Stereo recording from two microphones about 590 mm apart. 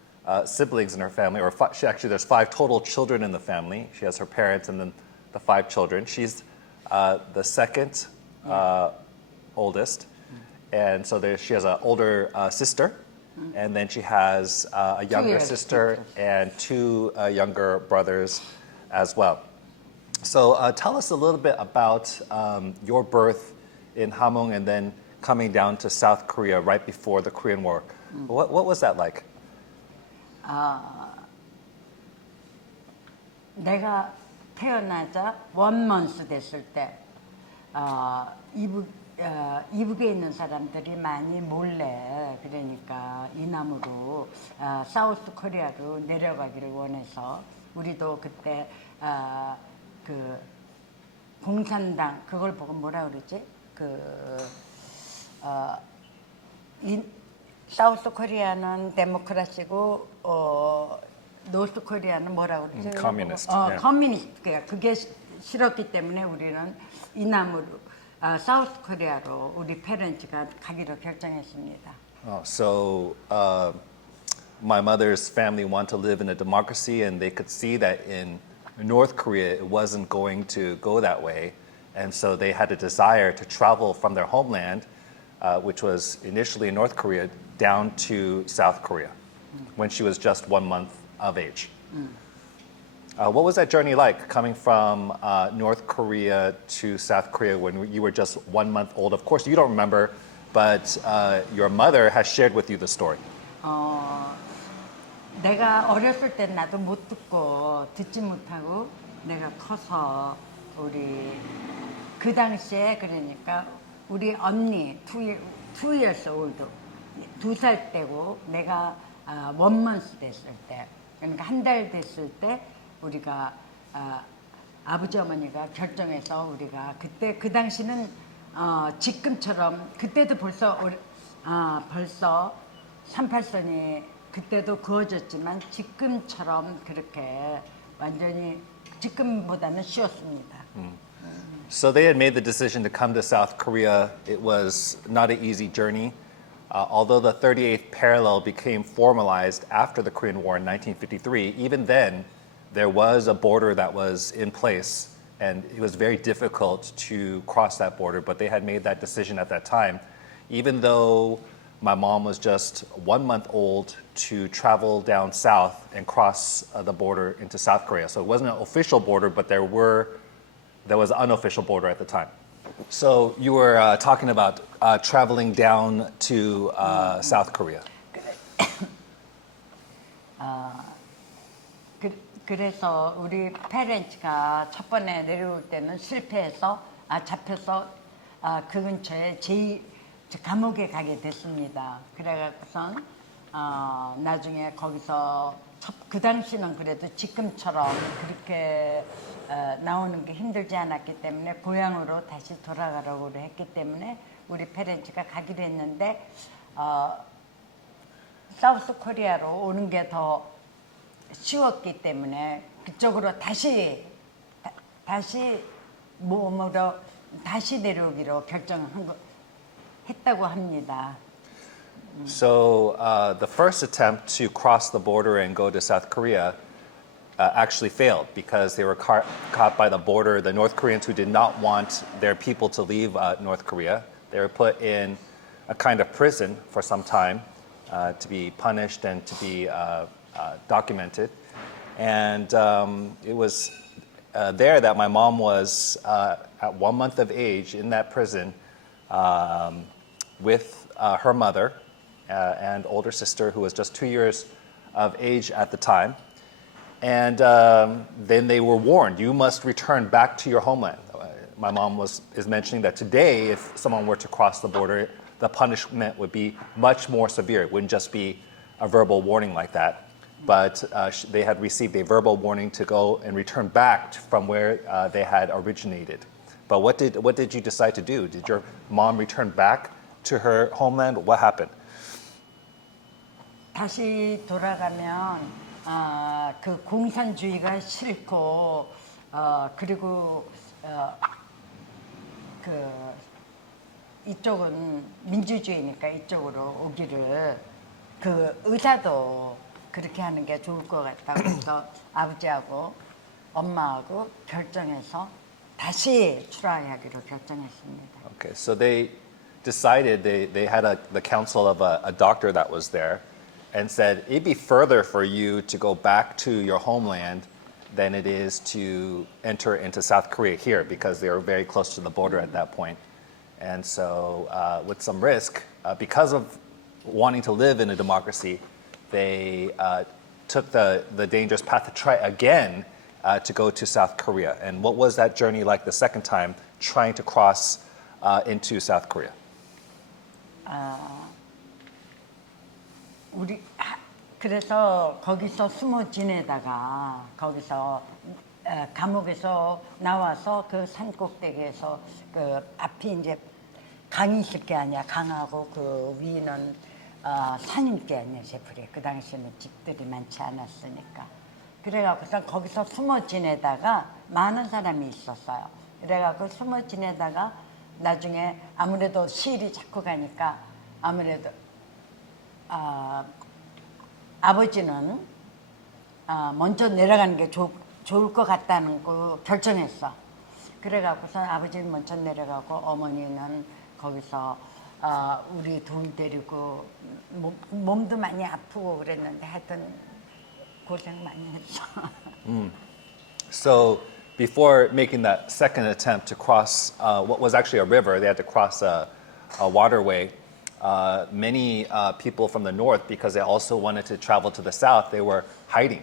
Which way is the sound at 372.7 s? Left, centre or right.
Right.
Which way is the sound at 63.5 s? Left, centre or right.
Right.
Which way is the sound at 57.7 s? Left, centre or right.
Right.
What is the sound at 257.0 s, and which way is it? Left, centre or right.
A man's voice, left.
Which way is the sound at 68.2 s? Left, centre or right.
Right.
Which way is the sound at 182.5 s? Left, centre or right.
Right.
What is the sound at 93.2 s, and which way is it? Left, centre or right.
Speech, left.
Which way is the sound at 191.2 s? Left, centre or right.
Right.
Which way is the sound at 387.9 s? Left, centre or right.
Right.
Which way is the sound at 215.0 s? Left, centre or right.
Right.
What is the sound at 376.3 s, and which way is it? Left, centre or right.
Speech, right.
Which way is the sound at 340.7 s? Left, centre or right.
Right.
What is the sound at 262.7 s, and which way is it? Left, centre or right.
Speech, left.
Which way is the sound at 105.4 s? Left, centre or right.
Right.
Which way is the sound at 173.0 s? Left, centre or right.
Left.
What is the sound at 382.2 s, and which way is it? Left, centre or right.
Speech, right.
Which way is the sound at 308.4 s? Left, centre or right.
Left.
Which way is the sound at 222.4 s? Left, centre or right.
Left.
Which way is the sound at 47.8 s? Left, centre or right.
Right.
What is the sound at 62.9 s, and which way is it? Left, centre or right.
Speech, left.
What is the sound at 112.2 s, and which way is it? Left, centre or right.
Speech, right.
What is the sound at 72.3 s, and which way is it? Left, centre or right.
Speech, left.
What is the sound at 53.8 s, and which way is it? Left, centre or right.
Mantra, right.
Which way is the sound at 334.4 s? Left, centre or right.
Left.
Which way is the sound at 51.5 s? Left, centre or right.
Right.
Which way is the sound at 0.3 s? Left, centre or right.
Left.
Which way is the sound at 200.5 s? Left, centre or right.
Right.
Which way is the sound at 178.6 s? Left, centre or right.
Right.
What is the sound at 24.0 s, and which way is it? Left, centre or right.
A man's voice, left.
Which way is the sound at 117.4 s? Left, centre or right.
Right.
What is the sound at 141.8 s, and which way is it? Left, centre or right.
Speech, left.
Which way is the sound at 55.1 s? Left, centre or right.
Right.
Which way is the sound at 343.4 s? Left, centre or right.
Right.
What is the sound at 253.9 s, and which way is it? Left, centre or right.
A man's voice, left.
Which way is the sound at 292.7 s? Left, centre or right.
Right.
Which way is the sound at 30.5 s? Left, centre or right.
Right.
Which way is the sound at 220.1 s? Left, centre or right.
Right.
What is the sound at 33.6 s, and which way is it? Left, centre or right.
A woman's voice, right.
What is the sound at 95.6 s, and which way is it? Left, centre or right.
Speech, left.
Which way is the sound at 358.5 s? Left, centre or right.
Right.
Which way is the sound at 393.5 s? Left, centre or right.
Left.